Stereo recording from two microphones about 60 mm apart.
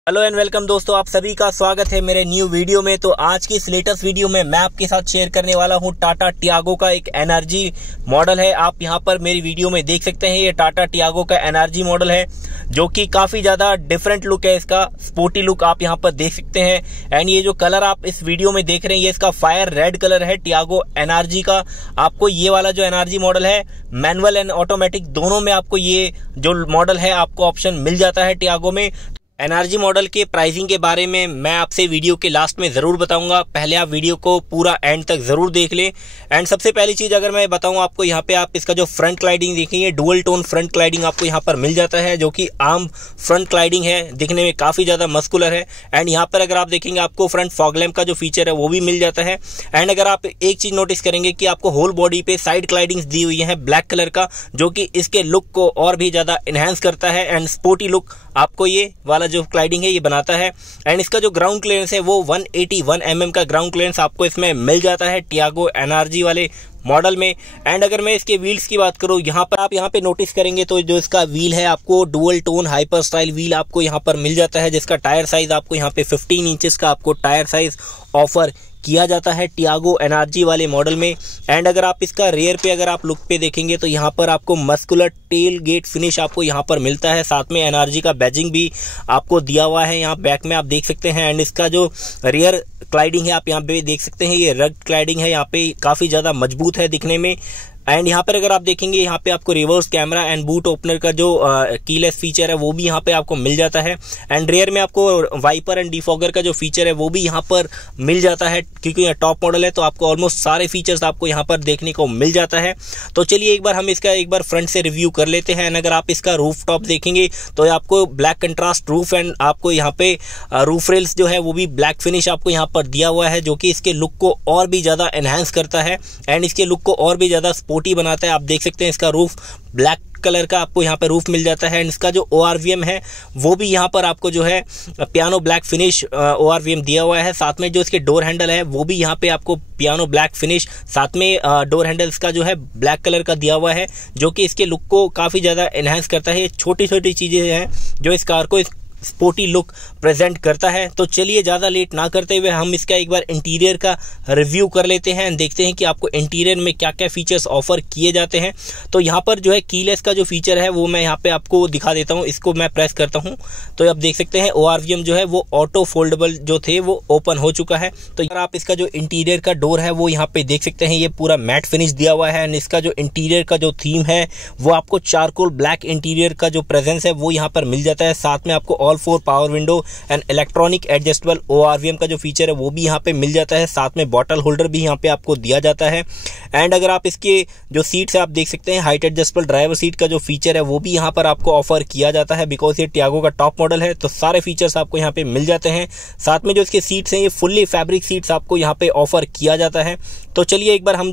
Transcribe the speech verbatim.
Hello and welcome दोस्तों, आप सभी का स्वागत है मेरे न्यू वीडियो में। तो आज की इस लेटेस्ट वीडियो में मैं आपके साथ शेयर करने वाला हूं टाटा टियागो का एक एनर्जी मॉडल है। आप यहां पर मेरी वीडियो में देख सकते हैं, ये टाटा टियागो का एनर्जी मॉडल है जो कि काफी ज्यादा डिफरेंट लुक है। इसका स्पोर्टी लुक आप यहां पर देख सकते हैं। एंड ये जो कलर आप इस वीडियो में देख रहे हैं, ये इसका फायर रेड कलर है टियागो एनर्जी का। आपको ये वाला जो एनर्जी मॉडल है, मैनुअल एंड ऑटोमेटिक दोनों में आपको ये जो मॉडल है आपको ऑप्शन मिल जाता है टियागो में। एनर्जी मॉडल के प्राइसिंग के बारे में मैं आपसे वीडियो के लास्ट में जरूर बताऊंगा, पहले आप वीडियो को पूरा एंड तक जरूर देख लें। एंड सबसे पहली चीज अगर मैं बताऊं आपको, यहाँ पे आप इसका जो फ्रंट क्लाइडिंग देखेंगे, डुअल टोन फ्रंट क्लाइडिंग आपको यहाँ पर मिल जाता है, जो कि आर्म फ्रंट क्लाइडिंग है, दिखने में काफी ज्यादा मस्कुलर है। एंड यहाँ पर अगर आप देखेंगे आपको फ्रंट फॉग लैम्प का जो फीचर है वो भी मिल जाता है। एंड अगर आप एक चीज नोटिस करेंगे कि आपको होल बॉडी पे साइड क्लाइडिंग्स दी हुई है ब्लैक कलर का, जो कि इसके लुक को और भी ज्यादा इनहेंस करता है। एंड स्पोर्टी लुक आपको ये वाला जो क्लाइडिंग है ये बनाता है। एंड इसका जो ग्राउंड क्लियरेंस है वो एक सौ इक्यासी एम एम का ग्राउंड क्लियरेंस आपको इसमें मिल जाता है टियागो एनर्जी वाले मॉडल में। एंड अगर मैं इसके व्हील्स की बात करूं, यहाँ पर आप यहाँ पे नोटिस करेंगे तो जो इसका व्हील है आपको dual tone hyper style wheel आपको यहाँ पर मिल जाता है, जिसका टायर साइज आपको यहाँ पे पंद्रह इंचेस का आपको टायर साइज ऑफर किया जाता है टियागो एनर्जी वाले मॉडल में। एंड अगर आप इसका रेयर पे अगर आप लुक पे देखेंगे तो यहाँ पर आपको मस्कुलर टेल गेट फिनिश आपको यहाँ पर मिलता है, साथ में एनर्जी का बैजिंग भी आपको दिया हुआ है यहाँ बैक में आप देख सकते हैं। एंड इसका जो रेयर क्लाइडिंग है आप यहाँ पे देख सकते हैं, ये रग क्लाइडिंग है, यहाँ पे काफी ज्यादा मजबूत है दिखने में। एंड यहाँ पर अगर आप देखेंगे यहाँ पे आपको reverse camera and boot opener का जो कीलेस फीचर है वो भी यहाँ पे आपको मिल जाता है। एंड रेयर में आपको वाइपर एंड डिफॉगर का जो फीचर है वो भी यहाँ पर मिल जाता है, क्योंकि ये टॉप मॉडल है तो आपको ऑलमोस्ट सारे फीचर्स आपको यहाँ पर देखने को मिल जाता है। तो चलिए एक बार हम इसका एक बार फ्रंट से रिव्यू कर लेते हैं। एंड अगर आप इसका रूफ टॉप देखेंगे तो आपको ब्लैक कंट्रास्ट रूफ एंड आपको यहाँ पे रूफ रेल्स जो है वो भी ब्लैक फिनिश आपको यहाँ पर दिया हुआ है, जो कि इसके लुक को और भी ज्यादा एनहांस करता है एंड इसके लुक को और भी ज्यादा स्पोर्टी बनाता है। आप देख सकते हैं इसका रूफ ब्लैक कलर का आपको यहाँ पे रूफ मिल जाता है। एंड इसका जो ओ आर वी एम है वो भी यहाँ पर आपको जो है piano black finish O R V M दिया हुआ है। साथ में जो इसके डोर हैंडल है वो भी यहाँ पे आपको पियानो ब्लैक फिनिश, साथ में डोर हैंडल्स का जो है ब्लैक कलर का दिया हुआ है, जो कि इसके लुक को काफी ज्यादा एनहांस करता है। ये छोटी छोटी चीजें हैं जो इस कार को स्पोर्टी लुक प्रेजेंट करता है। तो चलिए ज्यादा लेट ना करते हुए हम इसका एक बार इंटीरियर का रिव्यू कर लेते हैं, देखते हैं कि आपको इंटीरियर में क्या क्या फीचर्स ऑफर किए जाते हैं। तो यहाँ पर जो है कीलेस का जो फीचर है वो मैं यहाँ पे आपको दिखा देता हूँ। इसको मैं प्रेस करता हूँ तो आप देख सकते हैं ओ आर वी एम जो है वो ऑटो फोल्डेबल जो थे वो ओपन हो चुका है। तो यार आप इसका जो इंटीरियर का डोर है वो यहाँ पे देख सकते हैं, ये पूरा मैट फिनिश दिया हुआ है। एंड इसका जो इंटीरियर का जो थीम है वो आपको चारकोल ब्लैक इंटीरियर का जो प्रेजेंस है वो यहाँ पर मिल जाता है। साथ में आपको all four power window and electronic adjustable O R V M का जो फीचर है वो भी यहाँ पे मिल जाता है। साथ में बॉटल होल्डर भी यहाँ पे आपको दिया जाता है। एंड अगर आप इसके जो सीट्स है आप देख सकते हैं, हाइट एडजस्टेबल ड्राइवर सीट का जो फीचर है वो भी यहाँ पर आपको ऑफर किया जाता है, बिकॉज ये टियागो का टॉप मॉडल है तो सारे फीचर्स आपको यहाँ पे मिल जाते हैं। साथ में जो इसके सीट्स हैं ये फुल्ली फैब्रिक सीट्स आपको यहाँ पे ऑफर किया जाता है। तो चलिए एक बार हम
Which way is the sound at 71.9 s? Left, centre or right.
Centre.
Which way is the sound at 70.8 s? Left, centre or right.
Centre.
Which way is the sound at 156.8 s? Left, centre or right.
Centre.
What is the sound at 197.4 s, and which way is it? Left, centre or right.
Speech, right.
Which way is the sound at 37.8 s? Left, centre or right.
Centre.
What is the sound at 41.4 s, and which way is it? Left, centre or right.
Speech, centre.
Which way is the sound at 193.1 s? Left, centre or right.
Right.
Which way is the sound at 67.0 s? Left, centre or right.
Centre.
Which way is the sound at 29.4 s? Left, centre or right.
Centre.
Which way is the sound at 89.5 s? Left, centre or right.
Left.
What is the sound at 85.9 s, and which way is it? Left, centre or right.
Speech, centre.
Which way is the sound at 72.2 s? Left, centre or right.
Centre.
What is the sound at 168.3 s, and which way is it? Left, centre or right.
Speech, centre.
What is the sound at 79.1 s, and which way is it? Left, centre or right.
Speech, left.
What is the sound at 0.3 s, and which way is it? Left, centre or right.
Speech, right.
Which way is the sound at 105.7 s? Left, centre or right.
Centre.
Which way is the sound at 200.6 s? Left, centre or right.
Centre.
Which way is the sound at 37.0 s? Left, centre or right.
Left.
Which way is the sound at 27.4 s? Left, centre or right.
Right.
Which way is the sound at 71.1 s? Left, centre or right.
Centre.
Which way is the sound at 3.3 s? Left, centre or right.
Right.